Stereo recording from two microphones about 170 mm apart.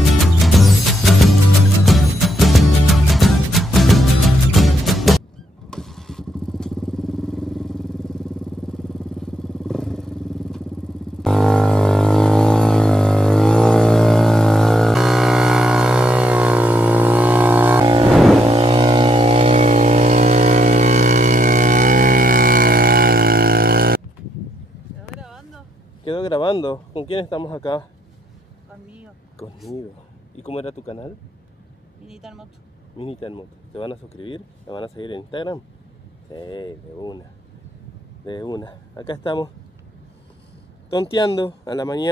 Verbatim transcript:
Quedó grabando. ¿Con quién estamos acá? Conmigo. Conmigo. ¿Y cómo era tu canal? Minita en Moto. Minita en Moto. ¿Te van a suscribir? ¿Te van a seguir en Instagram? Sí, de una. De una. Acá estamos tonteando a la mañana.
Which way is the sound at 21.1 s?
45° right (ahead or behind).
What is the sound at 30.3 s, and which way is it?
Speech, 40° left (ahead or behind).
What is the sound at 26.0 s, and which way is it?
Speech, 30° left (ahead or behind).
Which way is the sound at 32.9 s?
35° left (ahead or behind).